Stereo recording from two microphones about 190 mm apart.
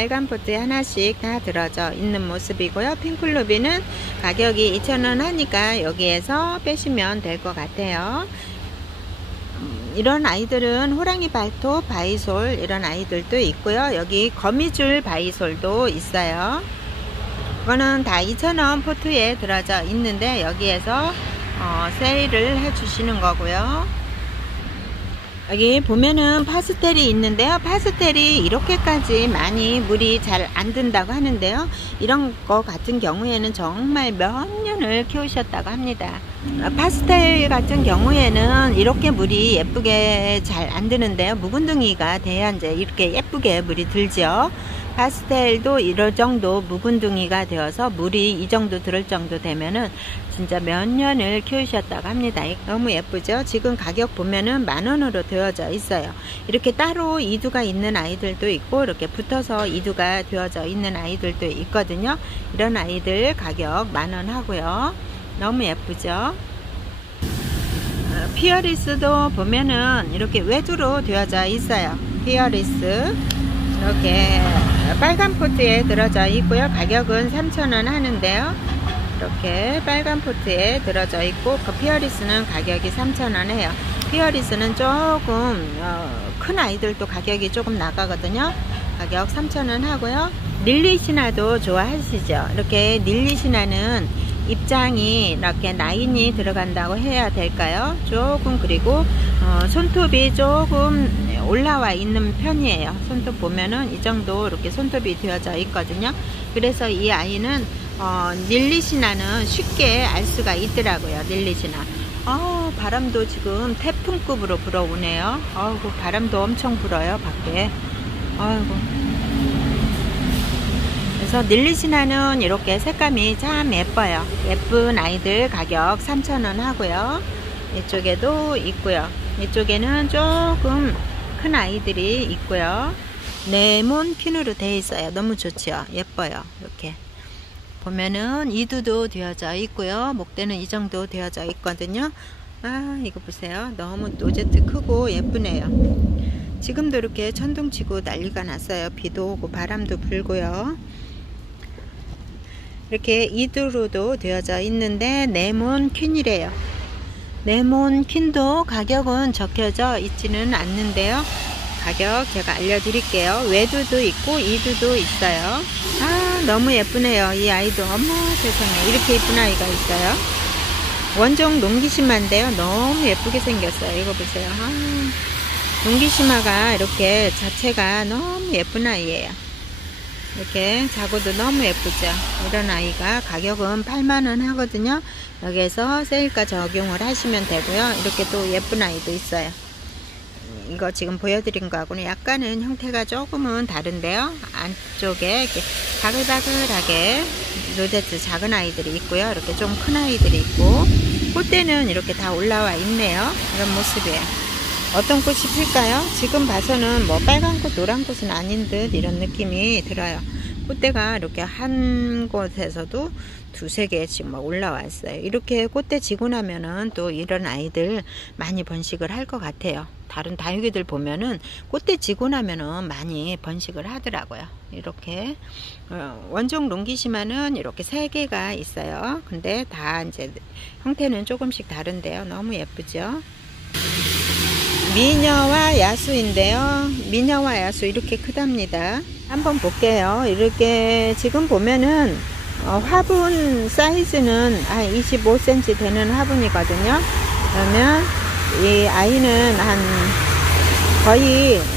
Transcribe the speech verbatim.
빨간 포트에 하나씩 다 들어져 있는 모습이고요. 핑클루비는 가격이 이천 원 하니까 여기에서 빼시면 될 것 같아요. 이런 아이들은 호랑이 발톱 바이솔 이런 아이들도 있고요. 여기 거미줄 바이솔도 있어요. 이거는 다 이천 원 포트에 들어져 있는데 여기에서 어, 세일을 해 주시는 거고요. 여기 보면은 파스텔이 있는데요. 파스텔이 이렇게까지 많이 물이 잘 안 든다고 하는데요. 이런 거 같은 경우에는 정말 몇 년을 키우셨다고 합니다. 파스텔 같은 경우에는 이렇게 물이 예쁘게 잘 안 드는데요. 묵은둥이가 돼야 이제 이렇게 예쁘게 물이 들죠. 파스텔도 이럴 정도 묵은둥이가 되어서 물이 이 정도 들을 정도 되면은 진짜 몇 년을 키우셨다고 합니다. 너무 예쁘죠? 지금 가격 보면은 만 원으로 되어져 있어요. 이렇게 따로 이두가 있는 아이들도 있고 이렇게 붙어서 이두가 되어져 있는 아이들도 있거든요. 이런 아이들 가격 만 원 하고요. 너무 예쁘죠? 피어리스도 보면은 이렇게 외두로 되어져 있어요. 피어리스 이렇게 빨간 포트에 들어져 있고요. 가격은 삼천 원 하는데요. 이렇게 빨간 포트에 들어져 있고 그 피어리스는 가격이 삼천 원 해요. 피어리스는 조금 어, 큰 아이들도 가격이 조금 나가거든요. 가격 삼천 원 하고요. 릴리시나도 좋아하시죠? 이렇게 릴리시나는 입장이 이렇게 라인이 들어간다고 해야 될까요? 조금 그리고 어, 손톱이 조금 올라와 있는 편이에요. 손톱 보면은 이 정도 이렇게 손톱이 되어져 있거든요. 그래서 이 아이는 어, 릴리시나는 쉽게 알 수가 있더라고요. 릴리시나. 어, 바람도 지금 태풍급으로 불어오네요. 아이고, 바람도 엄청 불어요, 밖에. 아이고. 그래서 릴리시나는 이렇게 색감이 참 예뻐요. 예쁜 아이들 가격 삼천 원 하고요. 이쪽에도 있고요. 이쪽에는 조금 큰 아이들이 있고요. 레몬 퀸으로 되어 있어요. 너무 좋죠? 예뻐요. 이렇게 보면은 이두도 되어져 있고요. 목대는 이 정도 되어져 있거든요. 아, 이거 보세요. 너무 노제트 크고 예쁘네요. 지금도 이렇게 천둥치고 난리가 났어요. 비도 오고 바람도 불고요. 이렇게 이두로도 되어져 있는데 레몬 퀸이래요. 레몬 퀸도 가격은 적혀져 있지는 않는데요. 가격 제가 알려드릴게요. 외두도 있고 이두도 있어요. 아, 너무 예쁘네요. 이 아이도. 어머 세상에, 이렇게 예쁜 아이가 있어요. 원종 농기시마인데요. 너무 예쁘게 생겼어요. 이거 보세요. 아, 농기시마가 이렇게 자체가 너무 예쁜 아이예요. 이렇게 자고도 너무 예쁘죠. 이런 아이가 가격은 팔만 원 하거든요. 여기에서 세일가 적용을 하시면 되고요. 이렇게 또 예쁜 아이도 있어요. 이거 지금 보여드린 거하고는 약간은 형태가 조금은 다른데요. 안쪽에 이렇게 바글바글하게 로제트 작은 아이들이 있고요. 이렇게 좀 큰 아이들이 있고, 꽃대는 이렇게 다 올라와 있네요. 이런 모습이에요. 어떤 꽃이 필까요? 지금 봐서는 뭐 빨간 꽃, 노란 꽃은 아닌 듯 이런 느낌이 들어요. 꽃대가 이렇게 한 곳에서도 두세 개씩 막 올라왔어요. 이렇게 꽃대 지고 나면은 또 이런 아이들 많이 번식을 할 것 같아요. 다른 다육이들 보면은 꽃대 지고 나면은 많이 번식을 하더라고요. 이렇게 어, 원종 롱기시마는 이렇게 세 개가 있어요. 근데 다 이제 형태는 조금씩 다른데요. 너무 예쁘죠? 미녀와 야수인데요. 미녀와 야수 이렇게 크답니다. 한번 볼게요. 이렇게 지금 보면은 어, 화분 사이즈는 한 이십오 센티미터 되는 화분이거든요. 그러면 이 아이는 한 거의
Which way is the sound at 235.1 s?
10° left (ahead or behind).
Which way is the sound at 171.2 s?
15° left (ahead or behind).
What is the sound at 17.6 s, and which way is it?
Speech, 15° left (ahead or behind).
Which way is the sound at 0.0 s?
10° left (ahead or behind).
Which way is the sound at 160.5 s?
Centre (ahead or behind).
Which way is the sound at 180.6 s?
5° left (ahead or behind).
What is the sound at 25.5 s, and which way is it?
Speech, 25° left (ahead or behind).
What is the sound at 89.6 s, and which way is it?
Speech, 20° left (ahead or behind).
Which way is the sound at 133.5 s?
25° left (ahead or behind).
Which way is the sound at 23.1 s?
5° left (ahead or behind).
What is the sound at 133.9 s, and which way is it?
Speech, 10° left (ahead or behind).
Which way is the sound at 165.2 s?
Centre (ahead or behind).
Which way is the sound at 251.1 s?
10° right (ahead or behind).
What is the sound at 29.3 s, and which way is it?
Speech, 5° left (ahead or behind).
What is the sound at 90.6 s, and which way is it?
Speech, 10° left (ahead or behind).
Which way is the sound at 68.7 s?
5° left (ahead or behind).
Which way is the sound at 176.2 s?
5° left (ahead or behind).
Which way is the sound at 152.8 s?
5° left (ahead or behind).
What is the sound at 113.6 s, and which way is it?
Speech, 10° left (ahead or behind).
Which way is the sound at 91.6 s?
5° left (ahead or behind).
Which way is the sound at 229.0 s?
5° left (ahead or behind).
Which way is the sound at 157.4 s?
20° right (ahead or behind).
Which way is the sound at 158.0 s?
10° left (ahead or behind).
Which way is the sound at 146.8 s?
5° left (ahead or behind).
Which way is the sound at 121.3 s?
10° left (ahead or behind).